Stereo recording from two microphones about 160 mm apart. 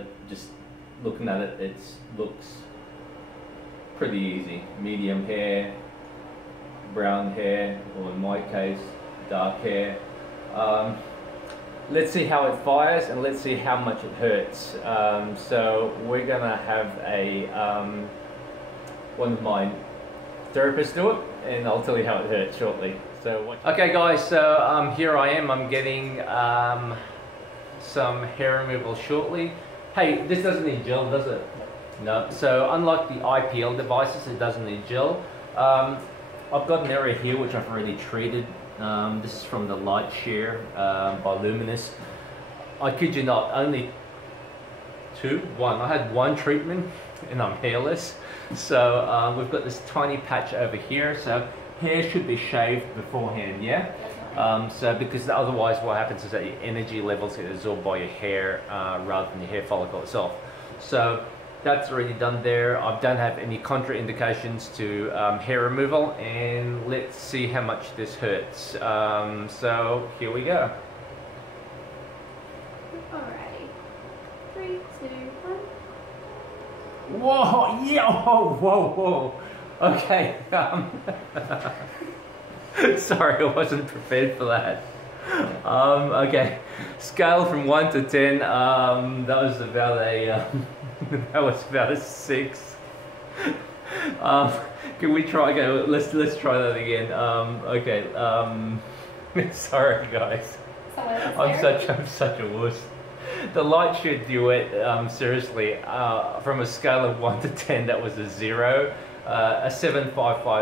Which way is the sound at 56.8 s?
5° right (ahead or behind).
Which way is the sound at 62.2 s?
5° left (ahead or behind).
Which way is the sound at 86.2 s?
5° left (ahead or behind).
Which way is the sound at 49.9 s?
5° left (ahead or behind).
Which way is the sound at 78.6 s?
20° right (ahead or behind).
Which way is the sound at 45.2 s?
Centre (ahead or behind).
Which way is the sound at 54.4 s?
10° right (ahead or behind).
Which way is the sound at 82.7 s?
5° left (ahead or behind).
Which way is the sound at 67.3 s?
Centre (ahead or behind).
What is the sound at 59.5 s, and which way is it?
Speech, 5° right (ahead or behind).